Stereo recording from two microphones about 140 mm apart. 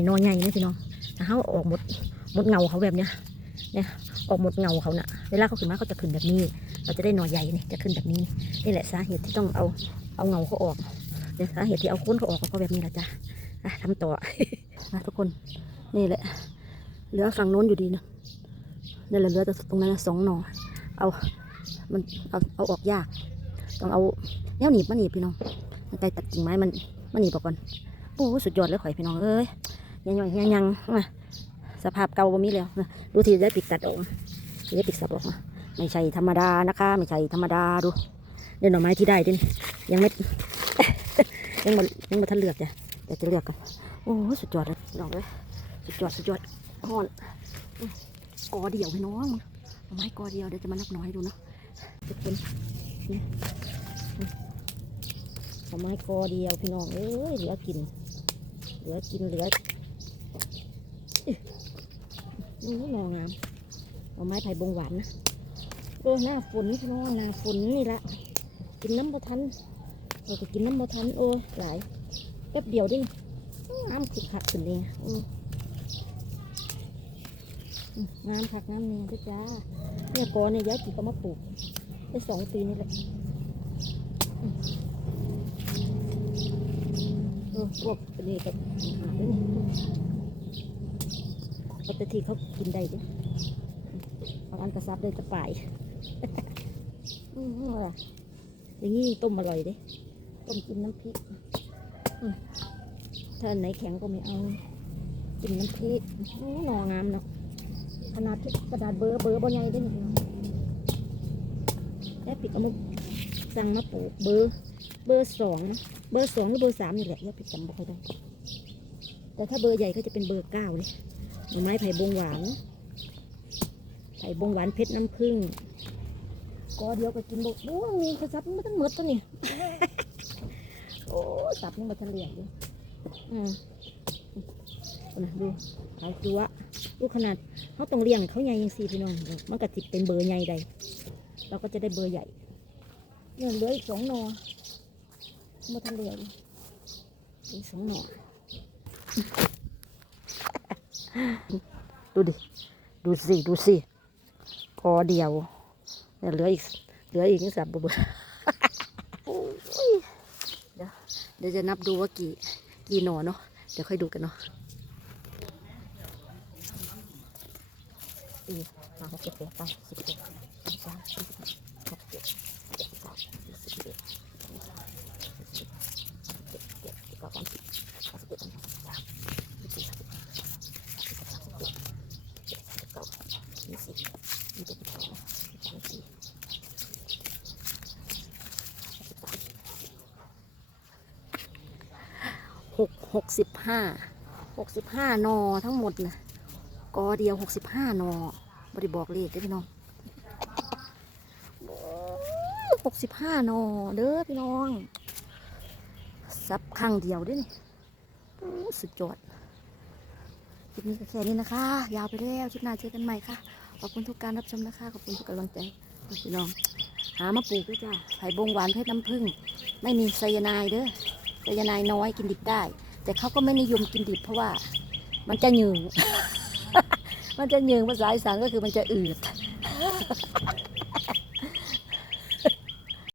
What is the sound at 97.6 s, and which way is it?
Speech, 40° right (ahead or behind).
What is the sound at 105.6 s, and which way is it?
A woman's voice, 30° right (ahead or behind).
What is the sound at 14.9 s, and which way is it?
Speech, 25° right (ahead or behind).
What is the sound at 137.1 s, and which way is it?
Speech, 60° right (ahead or behind).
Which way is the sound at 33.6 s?
70° right (ahead or behind).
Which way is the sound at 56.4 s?
20° right (ahead or behind).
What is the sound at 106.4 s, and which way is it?
Speech, 50° right (ahead or behind).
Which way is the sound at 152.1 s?
25° right (ahead or behind).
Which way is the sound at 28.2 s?
15° right (ahead or behind).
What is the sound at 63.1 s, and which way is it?
A woman's voice, 70° right (ahead or behind).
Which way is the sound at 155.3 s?
20° right (ahead or behind).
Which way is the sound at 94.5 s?
45° right (ahead or behind).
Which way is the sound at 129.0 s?
50° right (ahead or behind).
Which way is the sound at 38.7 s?
80° right.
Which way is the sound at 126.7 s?
25° right (ahead or behind).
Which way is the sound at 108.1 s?
40° right (ahead or behind).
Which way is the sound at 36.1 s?
20° right (ahead or behind).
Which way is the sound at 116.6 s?
60° right (ahead or behind).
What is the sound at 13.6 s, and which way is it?
A woman's voice, centre (ahead or behind).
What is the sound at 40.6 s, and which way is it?
Dog, 35° right (ahead or behind).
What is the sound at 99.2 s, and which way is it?
Speech, 55° right (ahead or behind).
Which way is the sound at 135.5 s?
70° right (ahead or behind).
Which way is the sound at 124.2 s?
60° right (ahead or behind).